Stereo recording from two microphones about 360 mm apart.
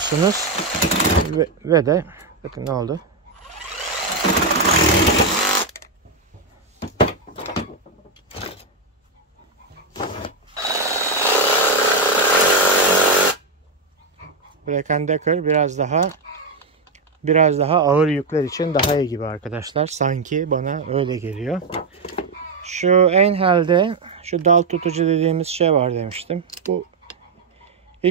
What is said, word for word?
Ve, ve de bakın ne oldu? Black and Decker biraz daha biraz daha ağır yükler için daha iyi gibi arkadaşlar. Sanki bana öyle geliyor. Şu Einhel'de şu dal tutucu dediğimiz şey var demiştim. Bu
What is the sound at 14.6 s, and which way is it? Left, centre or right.
Speech, centre.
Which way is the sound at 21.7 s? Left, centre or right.
Centre.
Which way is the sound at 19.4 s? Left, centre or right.
Centre.